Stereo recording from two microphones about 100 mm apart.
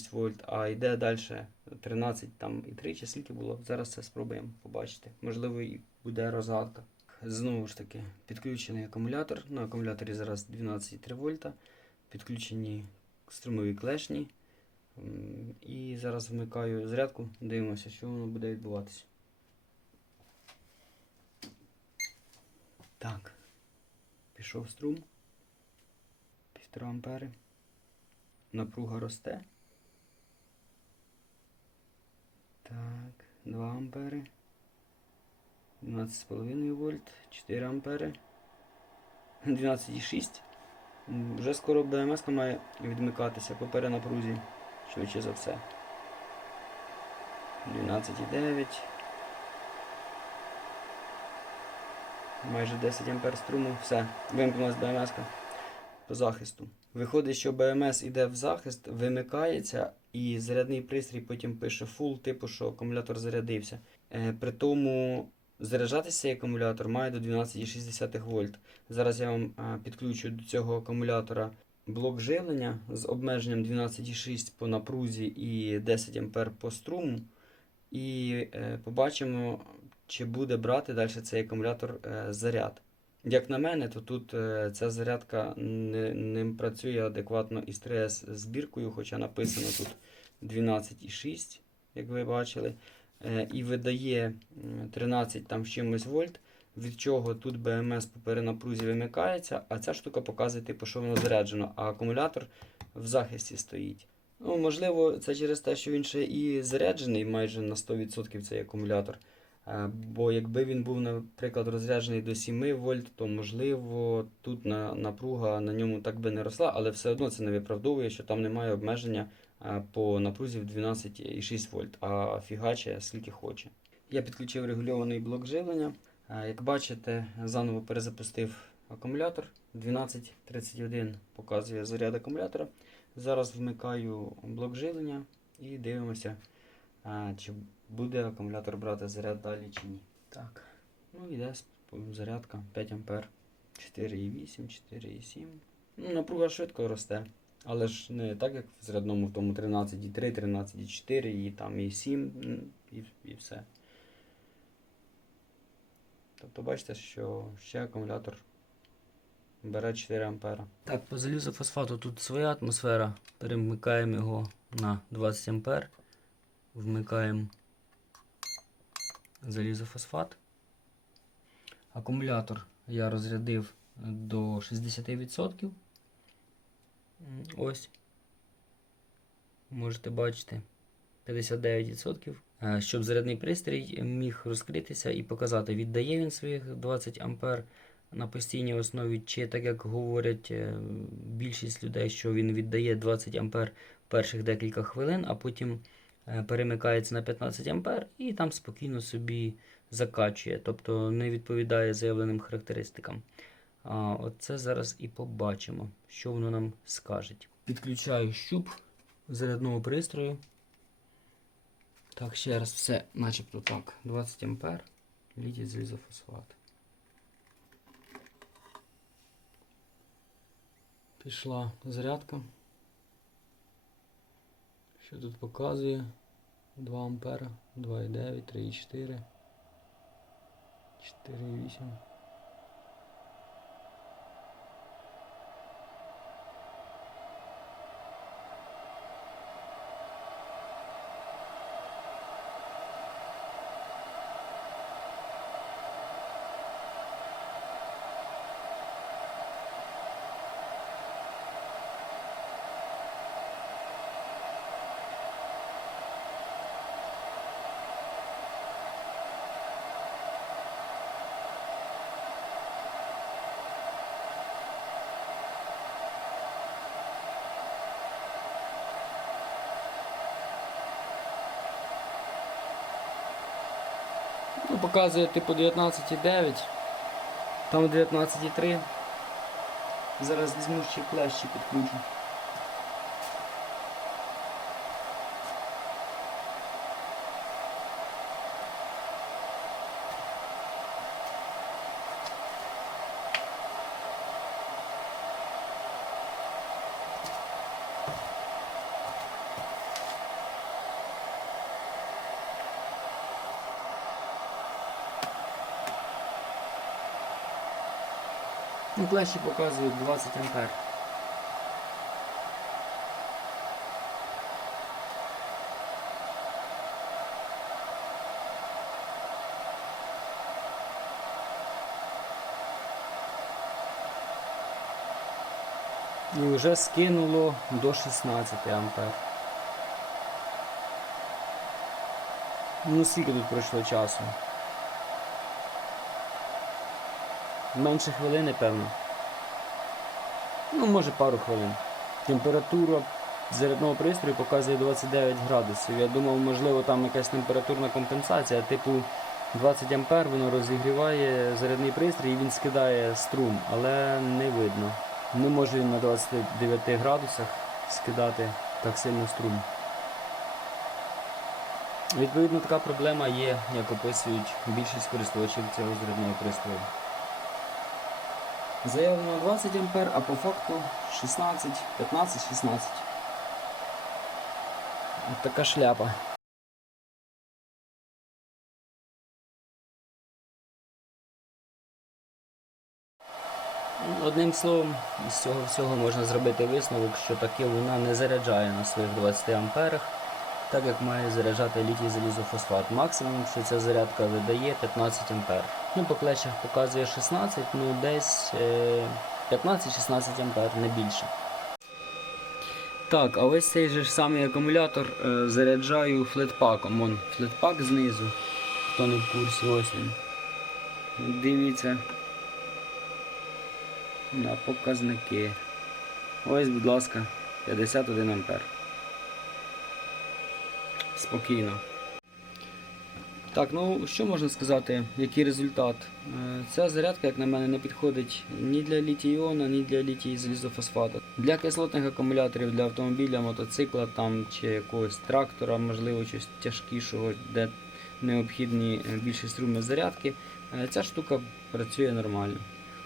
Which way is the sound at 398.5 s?
20° right (ahead or behind).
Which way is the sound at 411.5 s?
20° right (ahead or behind).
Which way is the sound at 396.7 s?
5° right (ahead or behind).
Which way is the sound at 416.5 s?
25° right (ahead or behind).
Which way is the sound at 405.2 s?
20° left (ahead or behind).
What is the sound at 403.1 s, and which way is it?
Speech, 25° left (ahead or behind).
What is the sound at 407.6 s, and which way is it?
Speech, 15° right (ahead or behind).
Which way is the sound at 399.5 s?
10° right (ahead or behind).